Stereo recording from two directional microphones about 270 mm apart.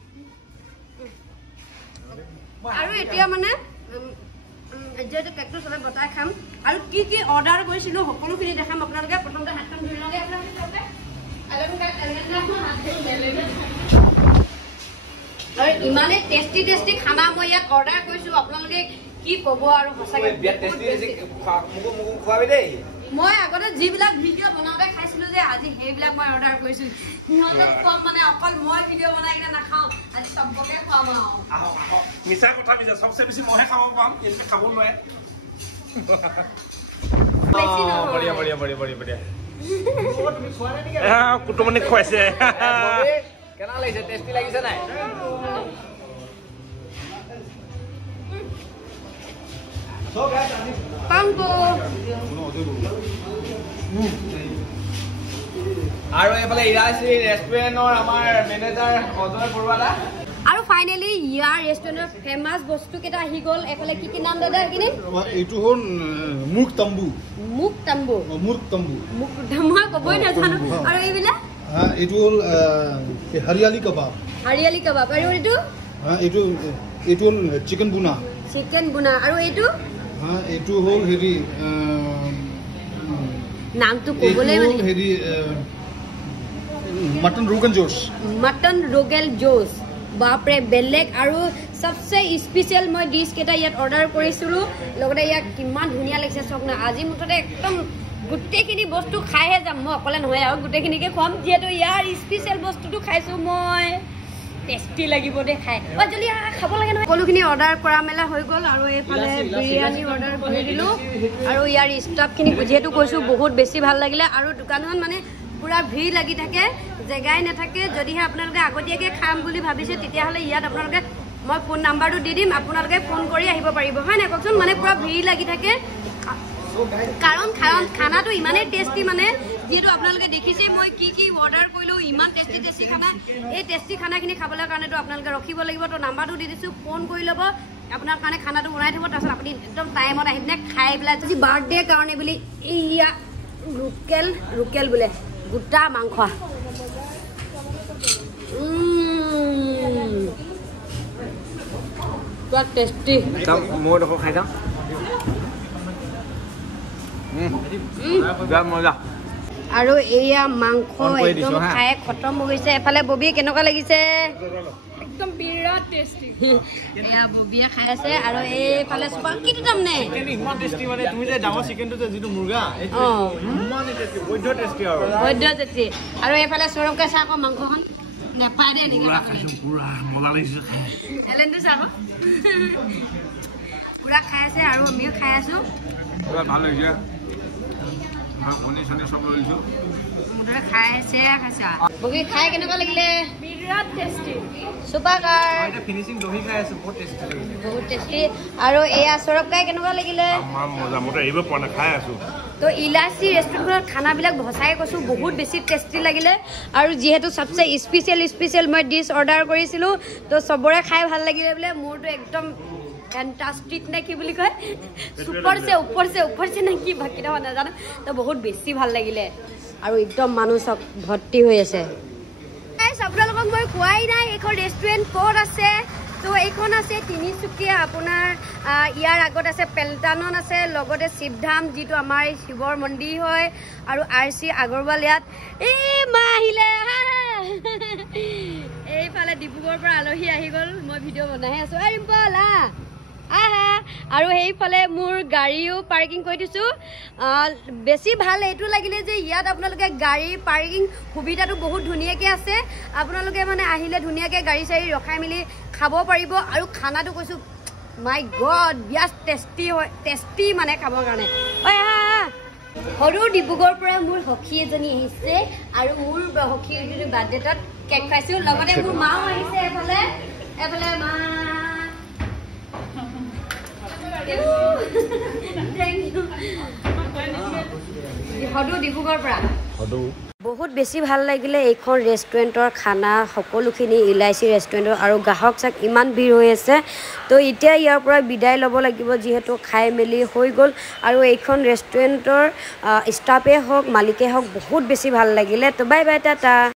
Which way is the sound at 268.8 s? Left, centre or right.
Centre.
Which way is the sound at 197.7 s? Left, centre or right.
Centre.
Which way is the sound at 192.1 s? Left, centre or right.
Centre.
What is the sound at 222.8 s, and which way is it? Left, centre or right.
Speech, centre.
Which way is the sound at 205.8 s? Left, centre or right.
Centre.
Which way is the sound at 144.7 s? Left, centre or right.
Centre.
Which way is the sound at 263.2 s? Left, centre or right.
Centre.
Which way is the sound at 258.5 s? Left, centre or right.
Centre.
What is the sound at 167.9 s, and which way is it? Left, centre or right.
A woman's voice, centre.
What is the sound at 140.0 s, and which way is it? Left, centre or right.
A woman's voice, left.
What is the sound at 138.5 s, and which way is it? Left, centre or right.
A man's voice, centre.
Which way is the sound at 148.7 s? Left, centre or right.
Centre.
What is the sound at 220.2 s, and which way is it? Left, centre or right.
Speech, centre.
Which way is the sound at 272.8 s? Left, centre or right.
Centre.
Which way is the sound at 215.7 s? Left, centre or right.
Centre.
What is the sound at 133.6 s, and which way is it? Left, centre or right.
A woman's voice, centre.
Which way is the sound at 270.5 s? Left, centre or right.
Centre.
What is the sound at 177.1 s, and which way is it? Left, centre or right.
Speech, centre.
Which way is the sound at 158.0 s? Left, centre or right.
Centre.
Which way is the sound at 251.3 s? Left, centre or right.
Centre.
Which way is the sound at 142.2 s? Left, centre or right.
Centre.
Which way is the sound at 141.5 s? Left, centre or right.
Right.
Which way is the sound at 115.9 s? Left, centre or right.
Centre.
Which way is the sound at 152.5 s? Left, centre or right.
Centre.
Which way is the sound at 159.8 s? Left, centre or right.
Centre.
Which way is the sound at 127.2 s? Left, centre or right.
Centre.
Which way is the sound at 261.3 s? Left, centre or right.
Centre.